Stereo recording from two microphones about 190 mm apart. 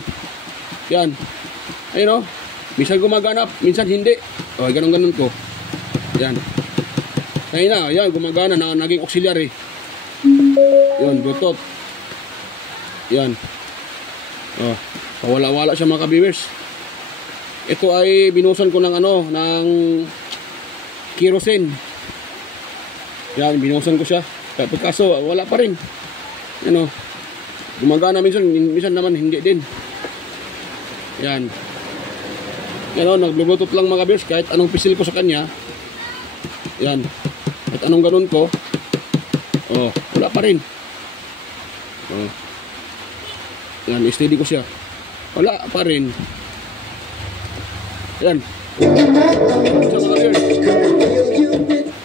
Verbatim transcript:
Yan. Ayun o. Minsan gumagana, minsan hindi. O, ganun-ganun ko. Yan. Ayun na, yan, gumagana na naging auxiliary. Yan, Bluetooth. Yan. O, pawala-wala siya mga ka-viewers. Ito ay binusan ko ng ano, ng kerosene. Yan, binusan ko siya. Kaso, wala pa rin. Yan o. Gumagana minsan, minsan naman hindi din. Yan. Yan o, nag-bluetooth lang mga viewers. Kahit anong pisil ko sa kanya. Yan. Kahit anong ganun ko. Oh, wala pa rin. Oh. Yan, steady ko siya. Wala pa rin. Yan. Sa mga viewers.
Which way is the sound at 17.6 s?
50° left (ahead or behind).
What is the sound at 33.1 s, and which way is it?
Speech, 40° left (ahead or behind).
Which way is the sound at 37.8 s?
40° left (ahead or behind).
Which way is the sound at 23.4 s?
40° left (ahead or behind).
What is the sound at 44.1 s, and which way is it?
Speech, 45° left (ahead or behind).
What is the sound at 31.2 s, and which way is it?
Speech, 50° left (ahead or behind).